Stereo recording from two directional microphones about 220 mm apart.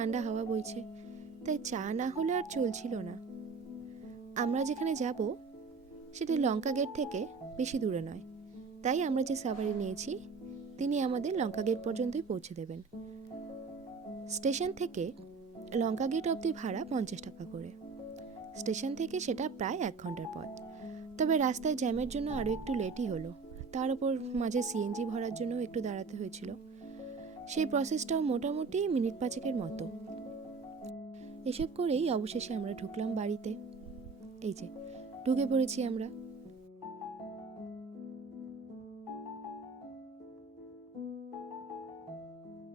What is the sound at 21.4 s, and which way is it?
Speech, 35° right (ahead or behind).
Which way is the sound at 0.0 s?
30° right (ahead or behind).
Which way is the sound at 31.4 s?
25° right (ahead or behind).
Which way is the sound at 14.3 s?
30° right (ahead or behind).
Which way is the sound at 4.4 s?
30° right (ahead or behind).